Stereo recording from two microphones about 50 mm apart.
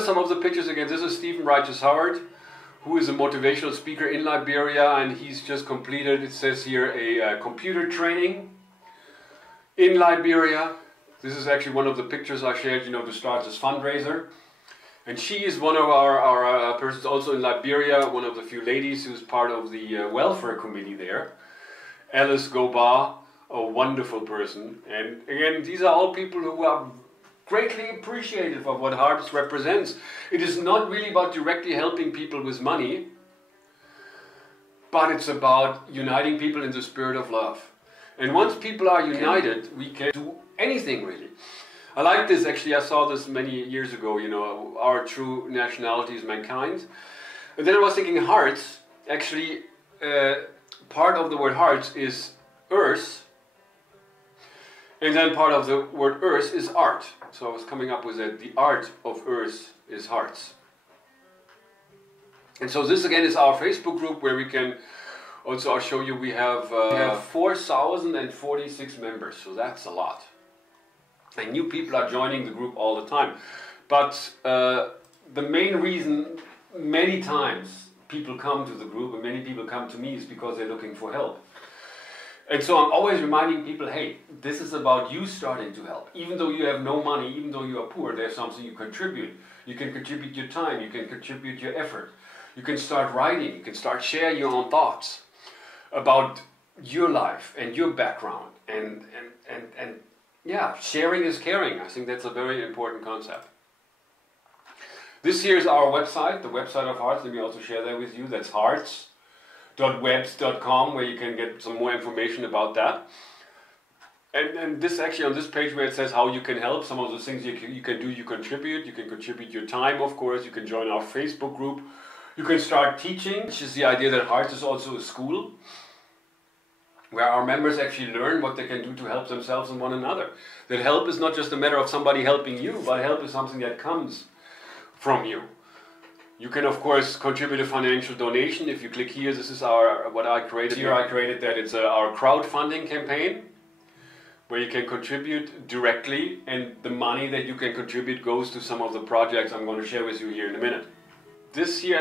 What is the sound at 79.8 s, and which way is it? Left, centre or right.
Speech, left.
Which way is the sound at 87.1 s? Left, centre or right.
Centre.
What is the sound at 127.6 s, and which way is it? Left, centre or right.
Speech, left.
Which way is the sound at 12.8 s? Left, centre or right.
Centre.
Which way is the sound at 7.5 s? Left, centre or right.
Centre.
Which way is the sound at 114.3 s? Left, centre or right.
Centre.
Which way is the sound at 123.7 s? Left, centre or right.
Centre.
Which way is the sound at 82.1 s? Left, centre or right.
Centre.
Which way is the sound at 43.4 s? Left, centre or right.
Centre.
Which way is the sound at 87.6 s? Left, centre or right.
Centre.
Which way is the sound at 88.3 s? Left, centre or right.
Left.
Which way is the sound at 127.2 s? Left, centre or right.
Centre.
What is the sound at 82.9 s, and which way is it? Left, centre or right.
Speech, left.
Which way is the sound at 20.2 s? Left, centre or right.
Left.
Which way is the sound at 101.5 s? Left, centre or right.
Centre.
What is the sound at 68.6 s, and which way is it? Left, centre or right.
Speech, left.